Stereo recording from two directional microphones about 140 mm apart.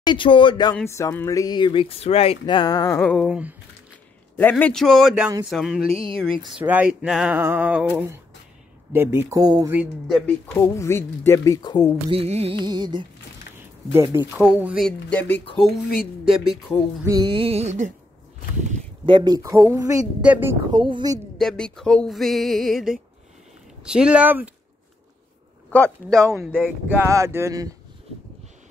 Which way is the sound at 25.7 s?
5° left (ahead or behind).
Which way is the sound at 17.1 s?
35° right (ahead or behind).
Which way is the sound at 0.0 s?
35° left (ahead or behind).